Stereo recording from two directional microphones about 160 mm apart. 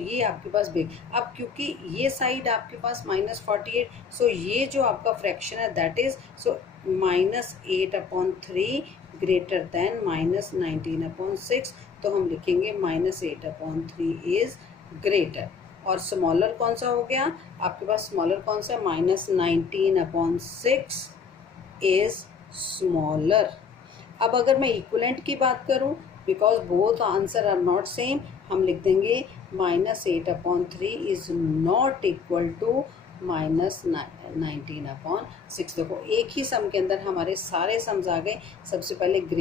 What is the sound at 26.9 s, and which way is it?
A woman's voice, 35° right (ahead or behind).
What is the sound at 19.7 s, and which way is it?
A woman's voice, 40° right (ahead or behind).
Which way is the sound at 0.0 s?
40° right (ahead or behind).